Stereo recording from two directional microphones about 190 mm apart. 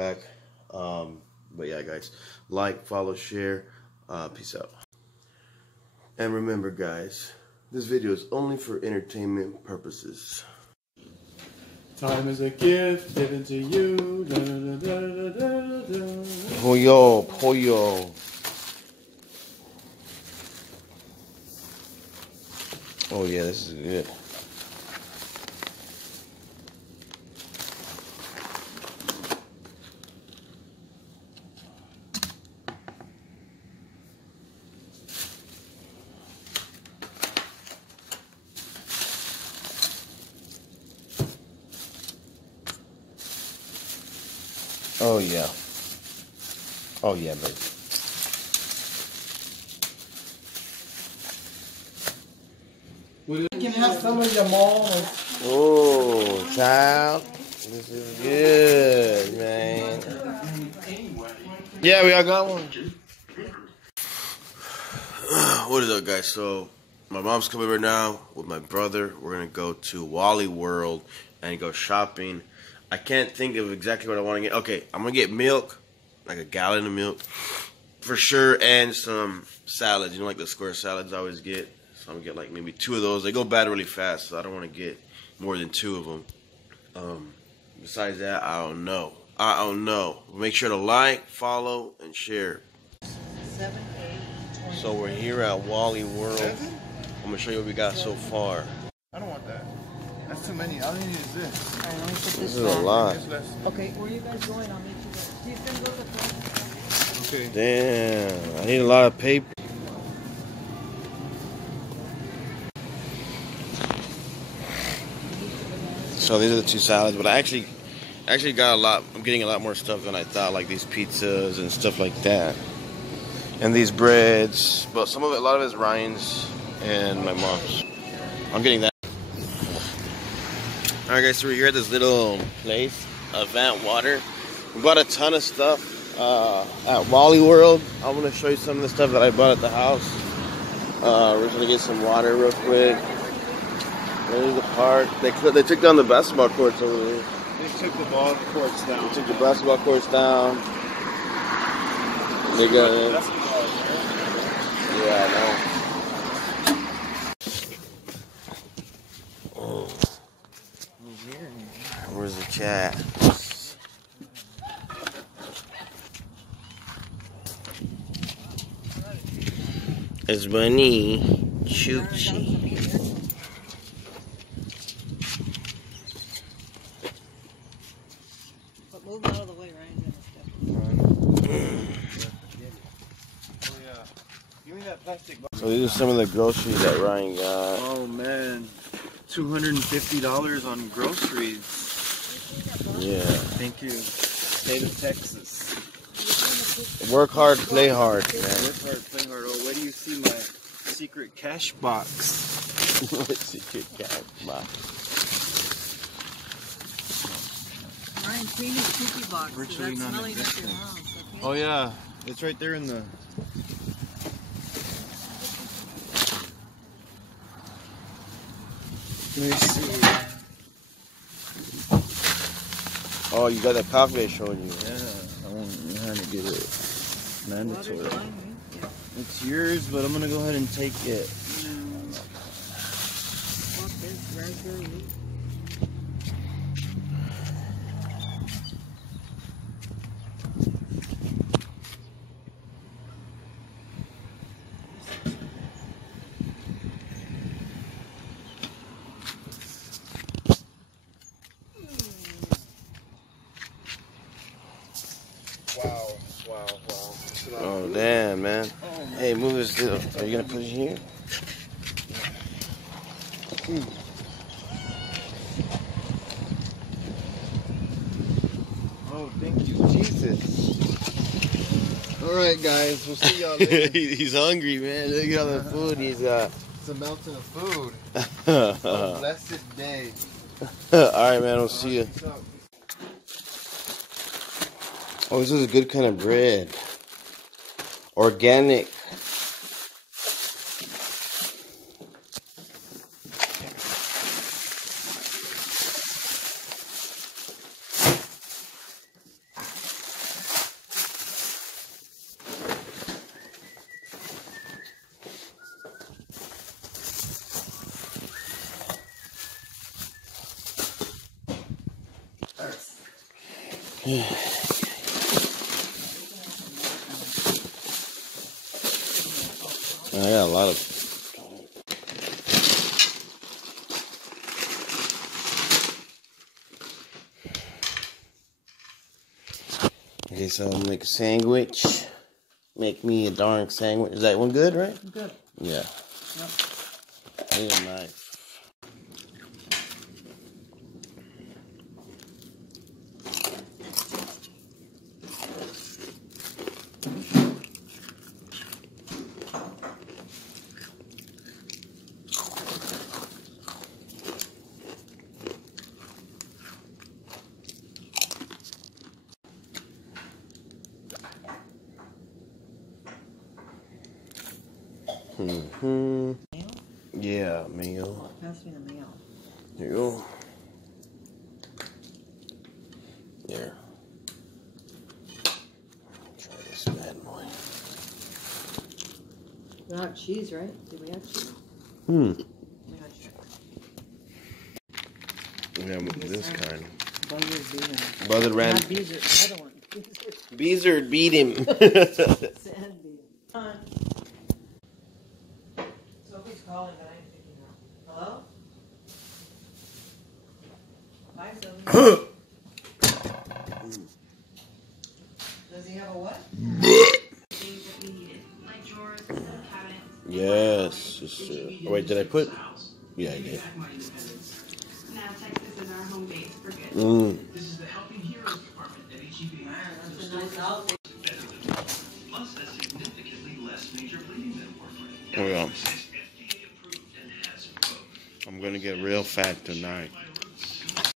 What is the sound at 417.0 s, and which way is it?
Speech, 25° left (ahead or behind).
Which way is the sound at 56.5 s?
25° left (ahead or behind).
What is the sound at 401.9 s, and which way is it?
Throat clearing, 5° right (ahead or behind).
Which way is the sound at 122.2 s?
25° right (ahead or behind).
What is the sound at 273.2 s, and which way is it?
A man's voice, 5° right (ahead or behind).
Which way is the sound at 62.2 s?
25° right (ahead or behind).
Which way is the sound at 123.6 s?
10° right (ahead or behind).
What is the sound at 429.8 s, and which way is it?
Typing, centre (ahead or behind).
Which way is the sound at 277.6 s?
Centre (ahead or behind).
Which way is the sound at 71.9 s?
10° right (ahead or behind).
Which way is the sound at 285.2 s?
20° left (ahead or behind).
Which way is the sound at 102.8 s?
20° left (ahead or behind).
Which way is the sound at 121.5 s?
35° right (ahead or behind).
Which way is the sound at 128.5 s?
5° right (ahead or behind).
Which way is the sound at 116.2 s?
10° right (ahead or behind).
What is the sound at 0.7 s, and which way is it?
Speech, 5° left (ahead or behind).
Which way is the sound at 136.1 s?
30° left (ahead or behind).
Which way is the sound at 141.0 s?
25° left (ahead or behind).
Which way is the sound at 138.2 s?
15° right (ahead or behind).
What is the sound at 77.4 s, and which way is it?
Speech, 10° right (ahead or behind).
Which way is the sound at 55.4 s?
5° left (ahead or behind).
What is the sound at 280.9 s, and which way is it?
Speech, centre (ahead or behind).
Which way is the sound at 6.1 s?
5° right (ahead or behind).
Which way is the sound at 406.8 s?
20° right (ahead or behind).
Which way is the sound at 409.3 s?
Centre (ahead or behind).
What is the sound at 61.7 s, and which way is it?
A man's voice, 10° right (ahead or behind).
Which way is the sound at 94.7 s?
Centre (ahead or behind).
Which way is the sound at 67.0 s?
5° right (ahead or behind).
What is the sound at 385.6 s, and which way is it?
Speech, 5° right (ahead or behind).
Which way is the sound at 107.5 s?
10° left (ahead or behind).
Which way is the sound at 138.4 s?
5° left (ahead or behind).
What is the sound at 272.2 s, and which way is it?
Speech, 30° left (ahead or behind).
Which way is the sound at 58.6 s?
15° left (ahead or behind).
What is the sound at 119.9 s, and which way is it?
Speech, 15° right (ahead or behind).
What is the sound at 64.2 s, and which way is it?
Breathing, 5° right (ahead or behind).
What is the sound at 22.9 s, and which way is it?
Speech, 20° left (ahead or behind).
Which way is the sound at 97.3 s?
5° left (ahead or behind).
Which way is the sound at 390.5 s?
5° right (ahead or behind).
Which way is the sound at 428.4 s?
5° right (ahead or behind).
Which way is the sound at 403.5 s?
45° left (ahead or behind).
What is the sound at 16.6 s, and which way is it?
Speech, 15° left (ahead or behind).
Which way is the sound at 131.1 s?
5° left (ahead or behind).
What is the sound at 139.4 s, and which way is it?
Speech, 30° left (ahead or behind).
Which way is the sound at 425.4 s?
Centre (ahead or behind).